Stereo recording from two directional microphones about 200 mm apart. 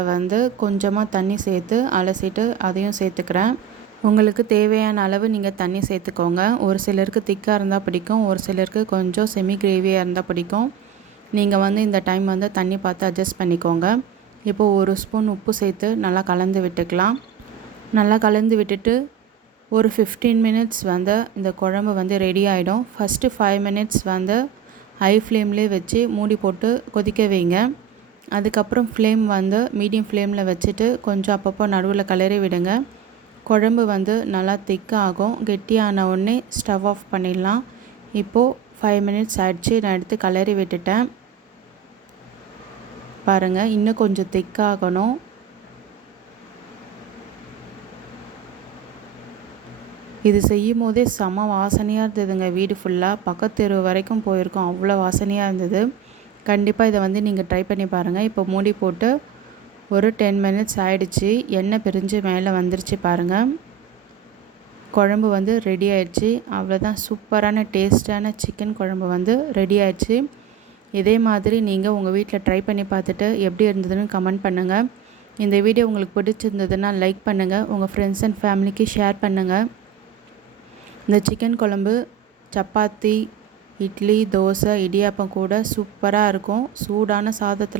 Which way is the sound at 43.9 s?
40° right (ahead or behind).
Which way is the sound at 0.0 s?
40° right (ahead or behind).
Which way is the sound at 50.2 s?
40° right (ahead or behind).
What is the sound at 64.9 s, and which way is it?
A woman's voice, 40° right (ahead or behind).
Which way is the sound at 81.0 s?
45° right (ahead or behind).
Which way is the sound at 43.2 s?
40° right (ahead or behind).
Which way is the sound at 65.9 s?
45° right (ahead or behind).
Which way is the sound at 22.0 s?
45° right (ahead or behind).